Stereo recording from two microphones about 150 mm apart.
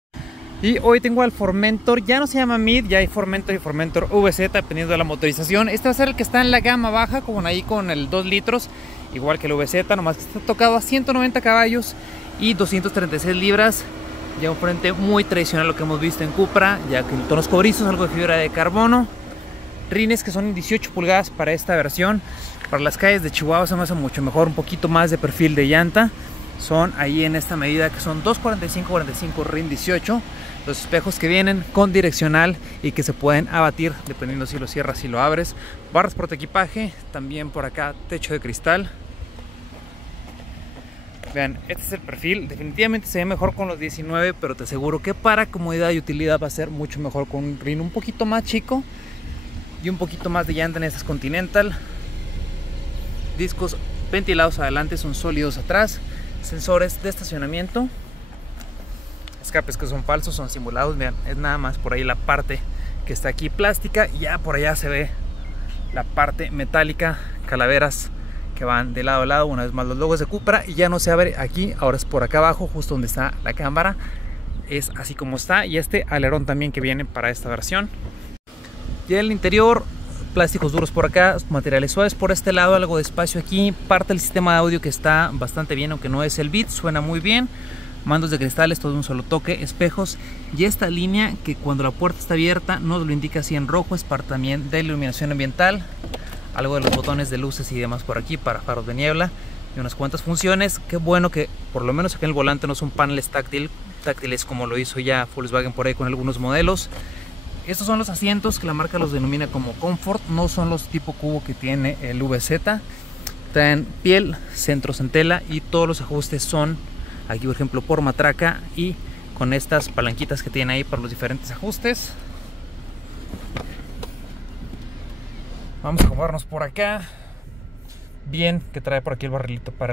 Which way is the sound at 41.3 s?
5° right (ahead or behind).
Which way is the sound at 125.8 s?
5° right (ahead or behind).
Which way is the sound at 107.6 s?
10° left (ahead or behind).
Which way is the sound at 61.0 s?
20° right (ahead or behind).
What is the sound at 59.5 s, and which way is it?
Speech, 10° right (ahead or behind).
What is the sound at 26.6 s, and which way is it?
Speech, 25° right (ahead or behind).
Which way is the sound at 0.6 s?
5° right (ahead or behind).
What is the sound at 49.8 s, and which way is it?
Speech, 5° right (ahead or behind).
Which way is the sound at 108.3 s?
10° left (ahead or behind).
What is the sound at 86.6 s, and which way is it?
Speech, 15° right (ahead or behind).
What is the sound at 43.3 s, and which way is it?
Speech, centre (ahead or behind).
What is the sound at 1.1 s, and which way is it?
Speech, 20° right (ahead or behind).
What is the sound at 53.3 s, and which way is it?
Speech, 5° left (ahead or behind).